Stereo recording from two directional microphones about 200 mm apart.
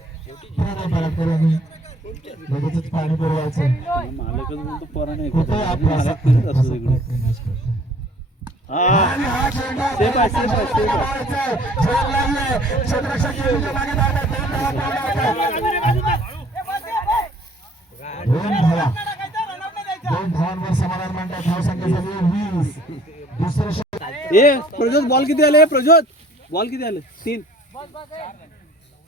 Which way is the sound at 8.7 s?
35° left (ahead or behind).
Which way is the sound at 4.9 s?
35° left (ahead or behind).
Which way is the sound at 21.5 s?
20° left (ahead or behind).